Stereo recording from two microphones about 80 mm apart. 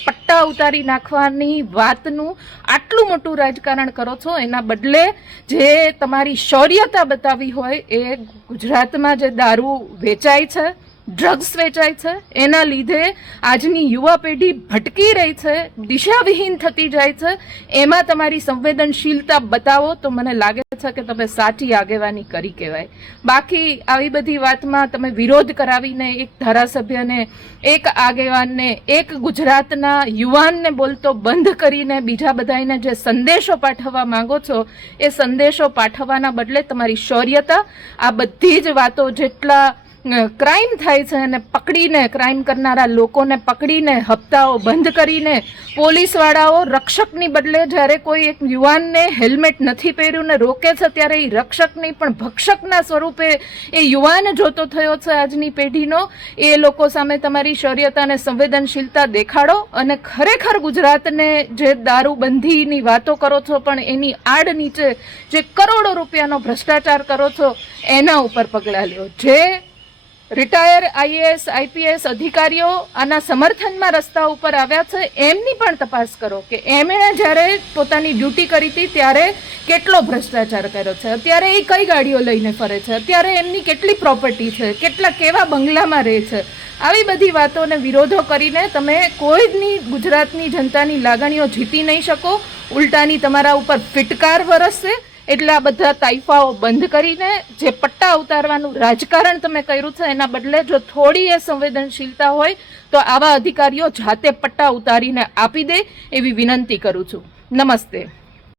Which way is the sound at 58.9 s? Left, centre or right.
Left.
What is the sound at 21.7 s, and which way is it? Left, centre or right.
Speech, left.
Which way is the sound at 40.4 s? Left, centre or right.
Left.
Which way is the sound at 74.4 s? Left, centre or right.
Left.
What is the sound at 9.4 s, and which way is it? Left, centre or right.
A woman's voice, left.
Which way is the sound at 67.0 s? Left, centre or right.
Left.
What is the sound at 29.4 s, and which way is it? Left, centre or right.
Speech, left.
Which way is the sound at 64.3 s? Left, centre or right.
Left.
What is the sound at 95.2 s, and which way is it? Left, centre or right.
A woman's voice, left.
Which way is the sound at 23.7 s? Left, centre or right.
Left.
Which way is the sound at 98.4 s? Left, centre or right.
Left.